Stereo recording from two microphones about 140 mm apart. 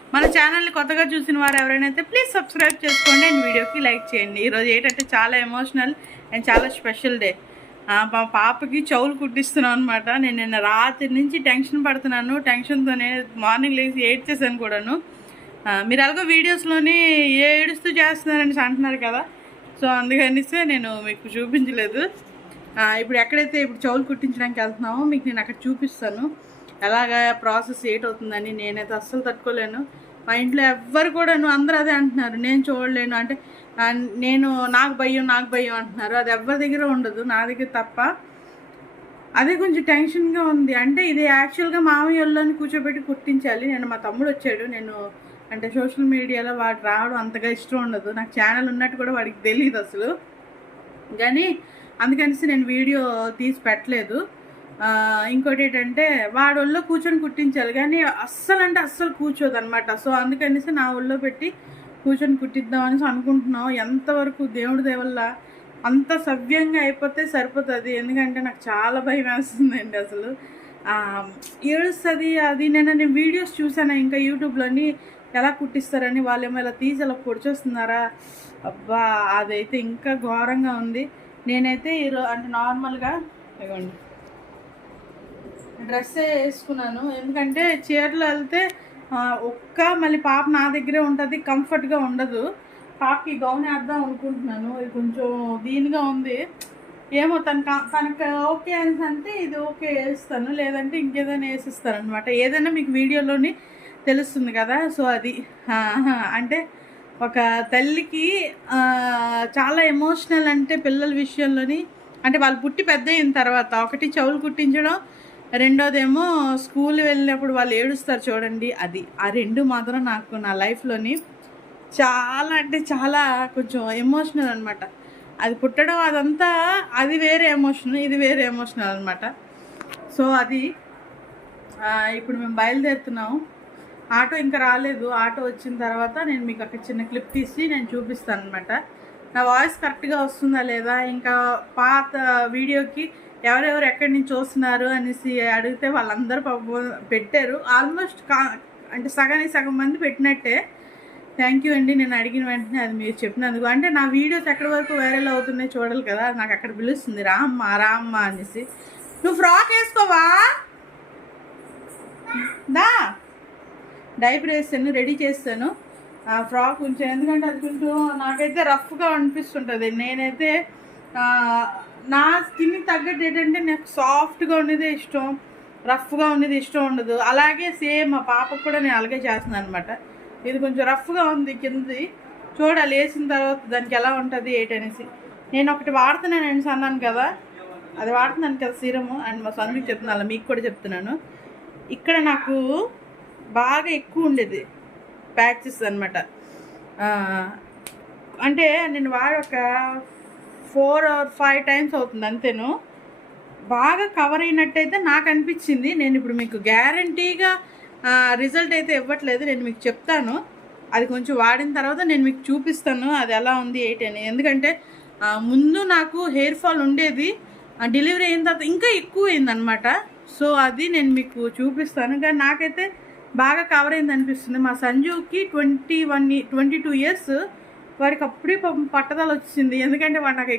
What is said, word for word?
మన ఛానల్ని కొత్తగా చూసిన వారు ఎవరైనా అయితే ప్లీజ్ సబ్స్క్రైబ్ చేసుకోండి అండ్ వీడియోకి లైక్ చేయండి. ఈరోజు ఏంటంటే చాలా ఎమోషనల్ అండ్ చాలా స్పెషల్ డే. మా పాపకి చెవులు కుట్టిస్తున్నాను అనమాట. నేను నిన్న రాత్రి నుంచి టెన్షన్ పడుతున్నాను. టెన్షన్తోనే మార్నింగ్ లేచి ఏడ్చేసాను కూడాను. మీరు అలాగో వీడియోస్లోని ఏడుస్తూ చేస్తున్నారని అంటున్నారు కదా, సో అందుకనిస్తే నేను మీకు చూపించలేదు. ఇప్పుడు ఎక్కడైతే ఇప్పుడు చెవులు కుట్టించడానికి వెళ్తున్నామో మీకు నేను అక్కడ చూపిస్తాను ఎలాగ ప్రాసెస్ ఏటవుతుందని. నేనైతే అస్సలు తట్టుకోలేను. మా ఇంట్లో ఎవ్వరు కూడాను అందరూ అదే అంటున్నారు, నేను చూడలేను అంటే నేను నాకు భయం నాకు భయం అంటున్నారు. అది ఎవరి దగ్గర ఉండదు, నా దగ్గర తప్ప. అదే కొంచెం టెన్షన్గా ఉంది. అంటే ఇది యాక్చువల్గా మామయ్య వాళ్ళని కూర్చోబెట్టి కుట్టించాలి. నేను మా తమ్ముడు వచ్చాడు. నేను అంటే సోషల్ మీడియాలో వాడు రావడం అంతగా ఇష్టం ఉండదు. నాకు ఛానల్ ఉన్నట్టు కూడా వాడికి తెలియదు అసలు. కానీ అందుకనిసి నేను వీడియో తీసి పెట్టలేదు. ఇంకోటి ఏంటంటే వాడి ఒళ్ళో కూర్చొని కుట్టించాలి, కానీ అస్సలు అంటే అస్సలు కూర్చోదు అనమాట. సో అందుకనేసి నా ఒళ్ళో పెట్టి కూర్చొని కుట్టిద్దాం అనేసి అనుకుంటున్నాం. ఎంతవరకు దేవుడి దేవల్ల అంత సవ్యంగా అయిపోతే సరిపోతుంది. ఎందుకంటే నాకు చాలా భయం వేస్తుందండి అసలు. ఏడుస్తుంది అది. నేను నేను వీడియోస్ చూసాను ఇంకా యూట్యూబ్లోని ఎలా కుట్టిస్తారని. వాళ్ళేమో ఇలా తీసి అలా పొడిచేస్తున్నారా, అబ్బా అదైతే ఇంకా ఘోరంగా ఉంది. నేనైతే ఈరోజు అంటే నార్మల్గా ఇవ్వండి డ్రెస్సే వేసుకున్నాను. ఎందుకంటే చీరలో వెళ్తే ఒక్క మళ్ళీ పాప నా దగ్గరే ఉంటుంది, కంఫర్ట్గా ఉండదు. పాపకి గౌన్ వేద్దాం అనుకుంటున్నాను. ఇది కొంచెం దీనిగా ఉంది. ఏమో తన తనకు ఓకే అని అంటే ఇది ఓకే వేస్తాను, లేదంటే ఇంకేదైనా వేసిస్తాను అనమాట. ఏదైనా మీకు వీడియోలోని తెలుస్తుంది కదా. సో అది అంటే ఒక తల్లికి చాలా ఎమోషనల్ అంటే పిల్లల విషయంలోని. అంటే వాళ్ళు పుట్టి పెద్ద అయిన తర్వాత ఒకటి చెవులు కుట్టించడం, రెండోదేమో స్కూల్ వెళ్ళినప్పుడు వాళ్ళు ఏడుస్తారు చూడండి, అది. ఆ రెండు మాత్రం నాకు నా లైఫ్లోని చాలా అంటే చాలా కొంచెం ఎమోషనల్ అనమాట. అది పుట్టడం అదంతా అది వేరే ఎమోషన్, ఇది వేరే ఎమోషనల్ అనమాట. సో అది ఇప్పుడు మేము బయలుదేరుతున్నాము. ఆటో ఇంకా రాలేదు. ఆటో వచ్చిన తర్వాత నేను మీకు అక్కడ చిన్న క్లిప్ తీసి నేను చూపిస్తాను అనమాట. నా వాయిస్ కరెక్ట్గా వస్తుందా లేదా, ఇంకా పాత వీడియోకి ఎవరెవరు ఎక్కడి నుంచి చూస్తున్నారు అనేసి అడిగితే వాళ్ళందరూ పెట్టారు. ఆల్మోస్ట్ కా అంటే సగానికి సగం మంది పెట్టినట్టే. థ్యాంక్ యూ అండి. నేను అడిగిన వెంటనే అది మీరు చెప్పినందుకు. అంటే నా వీడియోస్ ఎక్కడి వరకు వైరల్ అవుతున్నాయి చూడాలి కదా. నాకు అక్కడ పిలుస్తుంది రామ్మ రామ్మ అనేసి. నువ్వు ఫ్రాక్ వేసుకోవా, దా డైపర్ వేస్తాను, రెడీ చేస్తాను. ఫ్రాక్ ఉంచాను ఎందుకంటే అది కొంచెం నాకైతే రఫ్గా అనిపిస్తుంటుంది. నేనైతే నా స్కిన్కి తగ్గట్టు ఏంటంటే నాకు సాఫ్ట్గా ఉండేదే ఇష్టం, రఫ్గా ఉండేది ఇష్టం ఉండదు. అలాగే సేమ్ మా పాపకు కూడా నేను అలాగే చేస్తున్నాను అనమాట. ఇది కొంచెం రఫ్గా ఉంది కింది, చూడాలి వేసిన తర్వాత దానికి ఎలా ఉంటుంది ఏంటనేసి. నేను ఒకటి వాడుతున్నాను అనేసి అన్నాను కదా, అది వాడుతున్నాను కదా సీరము. అండ్ మా సందుకు చెప్తున్నాను, మీకు కూడా చెప్తున్నాను. ఇక్కడ నాకు బాగా ఎక్కువ ఉండేది ప్యాచెస్ అనమాట. అంటే నేను వాడి ఒక ఫోర్ ఆర్ ఫైవ్ టైమ్స్ అవుతుంది అంతేను. బాగా కవర్ అయినట్టయితే నాకు అనిపించింది. నేను ఇప్పుడు మీకు గ్యారంటీగా రిజల్ట్ అయితే ఇవ్వట్లేదు, నేను మీకు చెప్తాను. అది కొంచెం వాడిన తర్వాత నేను మీకు చూపిస్తాను అది ఎలా ఉంది ఏంటి అని. ఎందుకంటే ముందు నాకు హెయిర్ ఫాల్ ఉండేది, డెలివరీ అయిన తర్వాత ఇంకా ఎక్కువ అయిందనమాట. సో అది నేను మీకు చూపిస్తాను. కానీ నాకైతే బాగా కవర్ అయింది అనిపిస్తుంది. మా సంజుకి twenty one twenty two years వాడికి అప్పుడే పట్టదల వచ్చింది. ఎందుకంటే వాడు నాకు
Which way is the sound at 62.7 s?
20° left (ahead or behind).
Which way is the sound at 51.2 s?
20° left (ahead or behind).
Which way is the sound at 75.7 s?
5° left (ahead or behind).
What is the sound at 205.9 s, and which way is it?
A woman's voice, 15° left (ahead or behind).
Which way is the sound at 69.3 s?
15° left (ahead or behind).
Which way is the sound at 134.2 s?
20° left (ahead or behind).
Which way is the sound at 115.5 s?
15° left (ahead or behind).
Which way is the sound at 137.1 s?
25° left (ahead or behind).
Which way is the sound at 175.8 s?
Centre (ahead or behind).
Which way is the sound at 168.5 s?
15° right (ahead or behind).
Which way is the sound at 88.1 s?
20° left (ahead or behind).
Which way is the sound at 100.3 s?
10° left (ahead or behind).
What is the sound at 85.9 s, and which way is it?
A woman's voice, 40° left (ahead or behind).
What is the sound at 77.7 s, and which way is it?
A woman's voice, 15° left (ahead or behind).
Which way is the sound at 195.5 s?
10° left (ahead or behind).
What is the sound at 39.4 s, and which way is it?
A woman's voice, 20° left (ahead or behind).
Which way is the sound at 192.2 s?
Centre (ahead or behind).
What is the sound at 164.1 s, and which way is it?
A woman's voice, 20° left (ahead or behind).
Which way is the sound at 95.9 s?
Centre (ahead or behind).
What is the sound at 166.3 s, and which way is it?
A woman's voice, 15° left (ahead or behind).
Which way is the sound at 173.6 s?
5° right (ahead or behind).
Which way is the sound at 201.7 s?
10° left (ahead or behind).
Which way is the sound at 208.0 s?
10° left (ahead or behind).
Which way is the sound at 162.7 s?
20° left (ahead or behind).